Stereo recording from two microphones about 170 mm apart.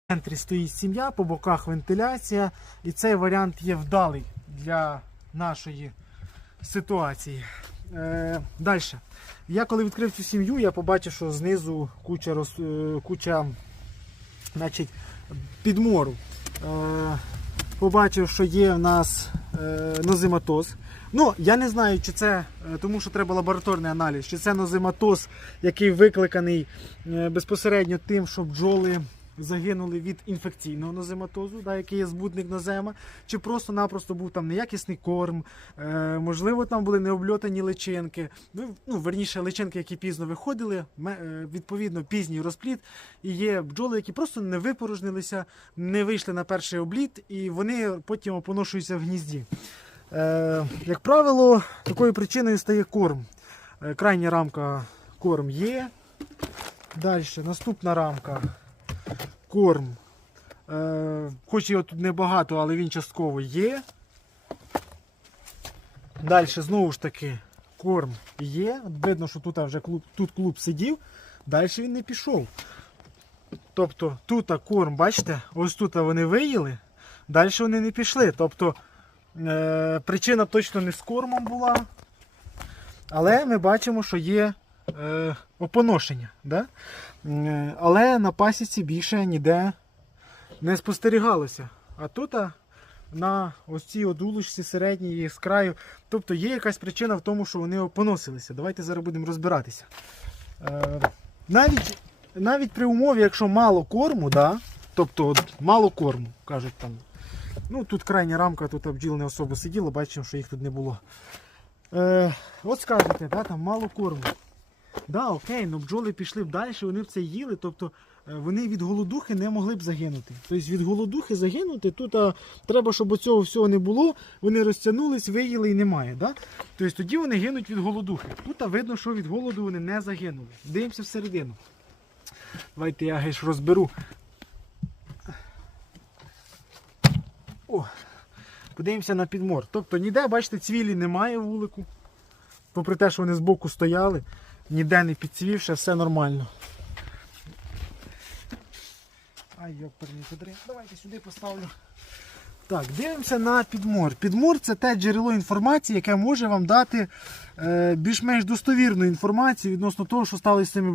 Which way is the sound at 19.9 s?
5° left (ahead or behind).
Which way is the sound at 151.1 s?
10° left (ahead or behind).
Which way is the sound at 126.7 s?
5° right (ahead or behind).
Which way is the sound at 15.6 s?
25° left (ahead or behind).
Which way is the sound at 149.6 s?
20° left (ahead or behind).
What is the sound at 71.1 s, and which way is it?
Speech, 60° left (ahead or behind).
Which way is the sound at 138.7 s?
10° left (ahead or behind).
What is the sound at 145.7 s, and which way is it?
Speech, 25° right (ahead or behind).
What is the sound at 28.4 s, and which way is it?
Speech, 35° left (ahead or behind).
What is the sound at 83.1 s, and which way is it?
Speech, 20° right (ahead or behind).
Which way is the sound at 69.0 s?
25° left (ahead or behind).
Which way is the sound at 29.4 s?
25° left (ahead or behind).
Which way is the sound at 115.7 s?
Centre (ahead or behind).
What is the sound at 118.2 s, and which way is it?
Speech, 15° left (ahead or behind).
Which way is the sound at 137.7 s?
25° left (ahead or behind).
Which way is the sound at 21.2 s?
20° left (ahead or behind).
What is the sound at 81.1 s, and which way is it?
Speech, 10° left (ahead or behind).